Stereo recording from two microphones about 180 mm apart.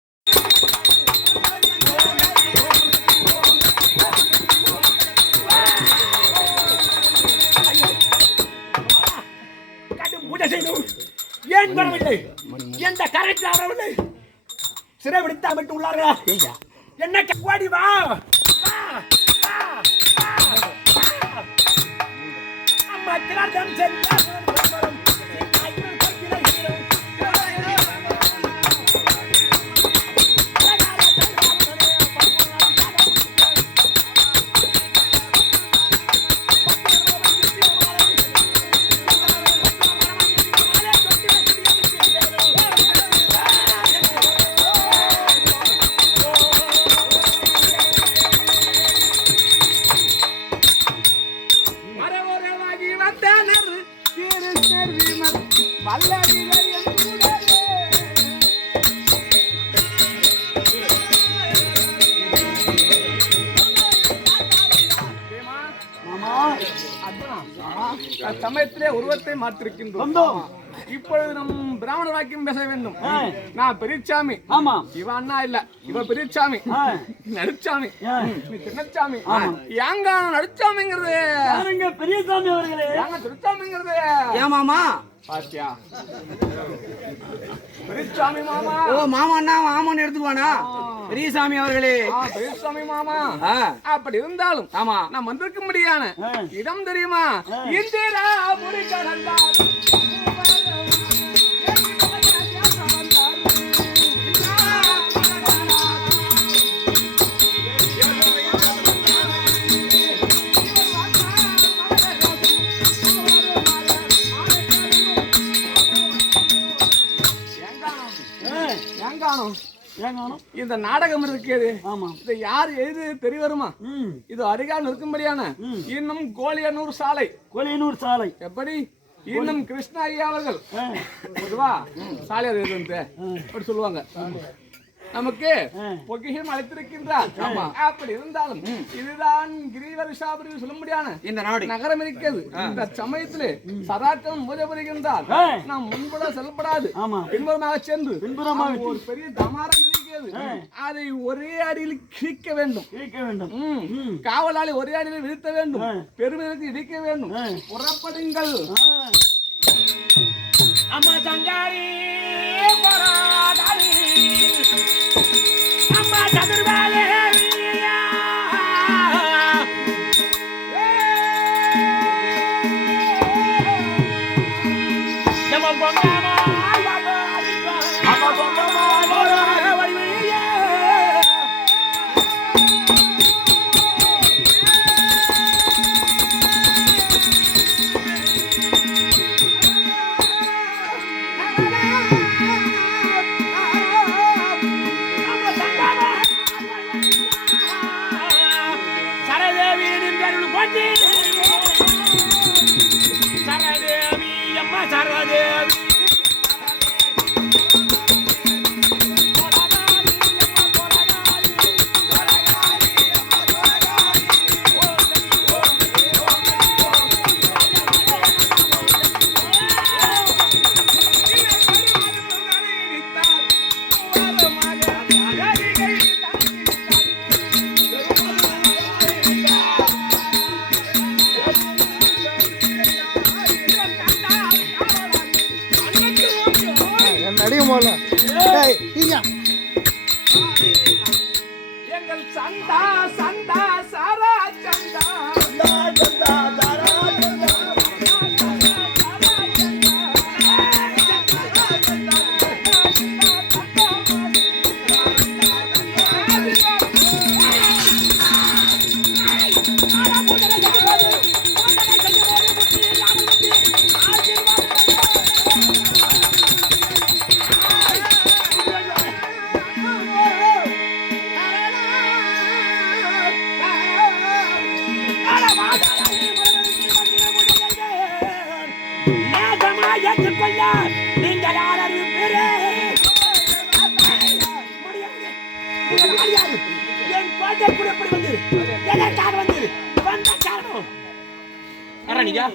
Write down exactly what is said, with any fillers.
ஏன் வரவில்லை? எந்த கரெக்ட்ல வரவில்லை? சிறை விடுத்தா விட்டு உள்ளார்களா? என்ன ஓடி வா அம்மா திராட்சம் சென்றார் சமயத்திலே உருவத்தை மாற்றிருக்கின்றோம். இப்பொழுது நம் பிராமண வாக்கியம் பேச வேண்டும். நான் பெரியசாமி. ஆமா, இவ அண்ணா இல்ல, இவ பெரியசாமி நடுச்சாமி சின்னச்சாமி. ஏங்க நடுச்சாமிங்கிறது பெரியசாமி அவர்களே, ஏங்க திருச்சாமிங்கிறது ஏமாமா பாத்தியா? பெரியசாமி மாமா. ஓ மாமாண்ணா, மாமான்னு எடுத்துவானா பெரியசாமி அவர்களே? பெரியசாமி மாமா. அப்படி இருந்தாலும் ஆமா, நான் வந்திருக்கும்படியான இடம் தெரியுமா? இந்திராபுரி கடந்தார் இந்த நாடகம் இருக்குது. இதை யார் எழுது தெரிய வருமா? இது அருகால் இருக்கும்படியான இன்னும் கோலியனூர் சாலை. கோலியனூர் சாலை எப்படி? இன்னும் கிருஷ்ண ஐயா அவர்கள் சாலை அப்படி சொல்லுவாங்க. நமக்கு பொக்கிஷம் அழைத்திருக்கின்றார். அப்படி இருந்தாலும் இதுதான் கிரீவர் சாபரி சொல்ல முடியான இந்த நாடு நகரம் இருக்கிறது. இந்த சமயத்திலே சதாக்கம் பூஜை புரிகின்றார். நாம் முன்பட செல்லப்படாது, பின்புறமாக சென்று பின்புறமாக ஒரு பெரிய தமாரம் இருக்கிறது. அதை ஒரே அடியில் கிழிக்க வேண்டும். கிழிக்க வேண்டும். காவலாளி ஒரே அடியில் வீழ்த்த வேண்டும். பெருமைக்கு இடிக்க வேண்டும். புறப்படுங்கள். அம்மா சங்காரி போராடாளி, அம்மா சதுர்பாலே எங்கள் சந்தா சந்தா சாரா சந்தா சந்தா சாரா என் பாட்டை கூட வந்து எதற்காக வந்து வந்த காரணம்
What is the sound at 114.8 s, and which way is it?
Music, 10° left (ahead or behind).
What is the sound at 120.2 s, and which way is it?
Speech, 5° right (ahead or behind).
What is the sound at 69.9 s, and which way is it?
Speech, 30° left (ahead or behind).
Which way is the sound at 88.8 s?
10° right (ahead or behind).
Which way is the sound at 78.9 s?
5° right (ahead or behind).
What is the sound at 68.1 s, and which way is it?
Speech, centre (ahead or behind).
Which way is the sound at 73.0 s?
25° left (ahead or behind).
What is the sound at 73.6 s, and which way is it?
Speech, 10° left (ahead or behind).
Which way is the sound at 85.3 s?
5° left (ahead or behind).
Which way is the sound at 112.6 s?
15° left (ahead or behind).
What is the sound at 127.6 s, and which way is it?
A man's voice, 10° left (ahead or behind).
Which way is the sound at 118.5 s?
Centre (ahead or behind).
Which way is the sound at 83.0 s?
Centre (ahead or behind).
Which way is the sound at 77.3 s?
5° left (ahead or behind).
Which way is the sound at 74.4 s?
20° left (ahead or behind).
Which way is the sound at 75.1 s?
10° left (ahead or behind).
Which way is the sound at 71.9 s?
10° left (ahead or behind).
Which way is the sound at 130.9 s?
10° right (ahead or behind).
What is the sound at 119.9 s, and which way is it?
Speech, 10° left (ahead or behind).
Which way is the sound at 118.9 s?
15° right (ahead or behind).